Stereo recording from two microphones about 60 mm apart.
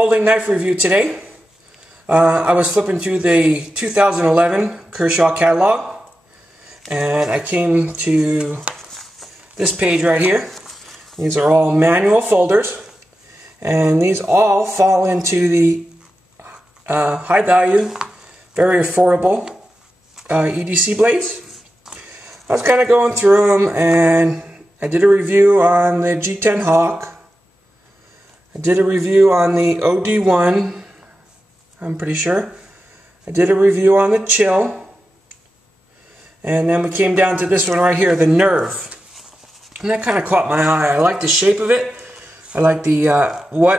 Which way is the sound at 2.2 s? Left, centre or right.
Centre.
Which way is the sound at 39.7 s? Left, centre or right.
Centre.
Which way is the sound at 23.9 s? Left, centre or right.
Right.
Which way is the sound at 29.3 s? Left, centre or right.
Centre.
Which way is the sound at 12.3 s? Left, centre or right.
Right.